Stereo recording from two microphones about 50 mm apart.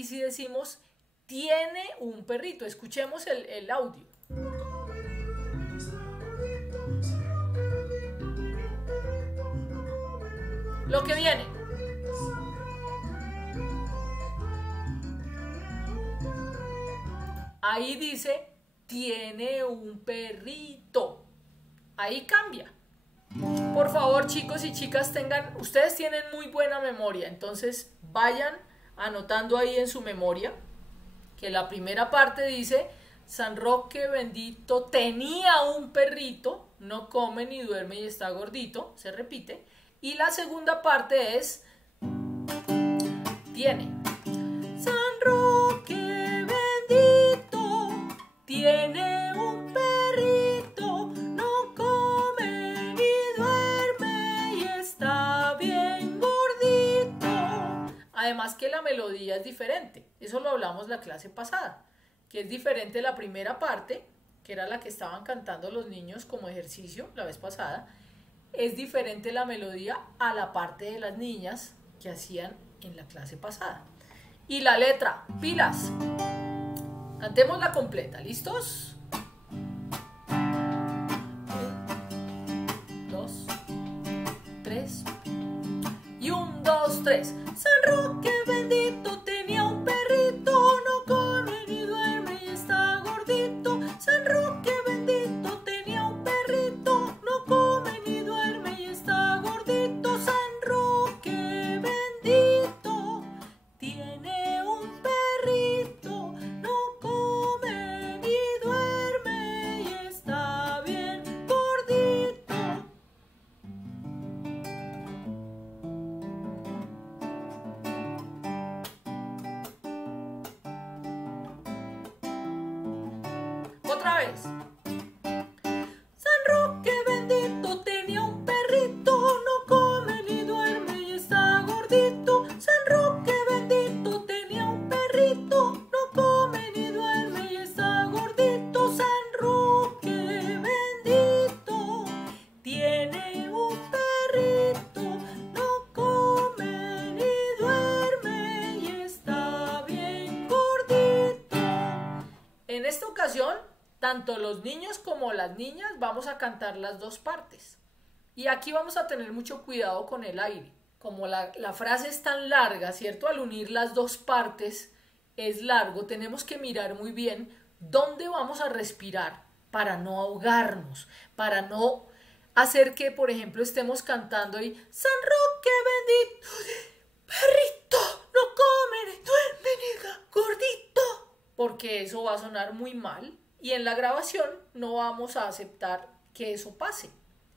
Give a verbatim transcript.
Y si decimos tiene un perrito, escuchemos el, el audio. Lo que viene. Ahí dice, tiene un perrito. Ahí cambia. Por favor, chicos y chicas, tengan, ustedes tienen muy buena memoria, entonces vayan anotando ahí en su memoria que la primera parte dice, San Roque bendito tenía un perrito, no come ni duerme y está gordito, se repite. Y la segunda parte es, tiene. San Roque bendito tiene un perrito, no come ni duerme y está bien gordito. Además que la melodía es diferente, eso lo hablamos la clase pasada, que es diferente la primera parte, que era la que estaban cantando los niños como ejercicio la vez pasada, es diferente la melodía a la parte de las niñas que hacían en la clase pasada. Y la letra, pilas. Cantémosla completa, ¿listos? Un, dos, tres. Y un, dos, tres. San Roque bendito tenía un perrito, no come ni duerme y está gordito. San Roque bendito tenía un perrito, no come ni duerme y está gordito. San Roque bendito tiene un perrito, no come ni duerme y está bien gordito. Otra vez. San Roque bendito tenía un perrito, no come ni duerme y está gordito. San Roque bendito tenía un perrito, no come ni duerme y está gordito. San Roque bendito tiene un perrito, no come ni duerme y está bien gordito. En esta ocasión, tanto los niños como las niñas vamos a cantar las dos partes. Y aquí vamos a tener mucho cuidado con el aire. Como la, la frase es tan larga, ¿cierto? Al unir las dos partes es largo, tenemos que mirar muy bien dónde vamos a respirar para no ahogarnos, para no hacer que, por ejemplo, estemos cantando y San Roque bendito, perrito, no come ni duerme ni gordito, porque eso va a sonar muy mal. Y en la grabación no vamos a aceptar que eso pase.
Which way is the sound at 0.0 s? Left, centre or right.
Centre.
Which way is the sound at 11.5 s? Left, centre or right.
Right.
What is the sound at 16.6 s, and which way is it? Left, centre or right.
Music, right.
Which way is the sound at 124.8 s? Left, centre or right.
Centre.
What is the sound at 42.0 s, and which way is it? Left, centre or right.
Music, centre.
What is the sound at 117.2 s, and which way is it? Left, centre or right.
Music, centre.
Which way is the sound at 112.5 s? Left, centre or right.
Centre.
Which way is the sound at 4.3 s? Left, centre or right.
Right.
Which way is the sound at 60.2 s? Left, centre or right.
Centre.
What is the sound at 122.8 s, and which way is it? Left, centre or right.
Guitar, centre.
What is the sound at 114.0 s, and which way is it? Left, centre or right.
Music, centre.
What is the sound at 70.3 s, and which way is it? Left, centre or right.
Speech, centre.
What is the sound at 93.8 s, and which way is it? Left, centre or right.
Music, centre.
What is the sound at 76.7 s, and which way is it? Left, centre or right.
Music, centre.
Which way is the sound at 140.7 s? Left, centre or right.
Centre.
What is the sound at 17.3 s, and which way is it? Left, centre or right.
A woman's voice, centre.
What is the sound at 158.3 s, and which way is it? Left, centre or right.
Speech, centre.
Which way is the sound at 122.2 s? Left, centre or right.
Centre.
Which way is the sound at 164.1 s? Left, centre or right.
Centre.